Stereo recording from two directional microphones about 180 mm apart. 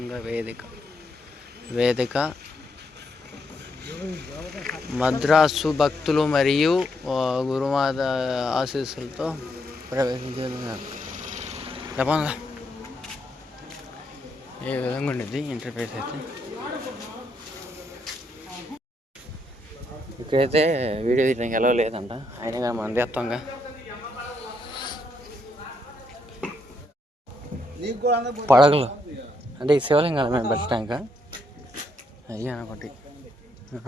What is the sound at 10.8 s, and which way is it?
Vehicle, 45° right (ahead or behind).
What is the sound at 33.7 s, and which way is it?
Speech, 10° right (ahead or behind).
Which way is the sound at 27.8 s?
65° right (ahead or behind).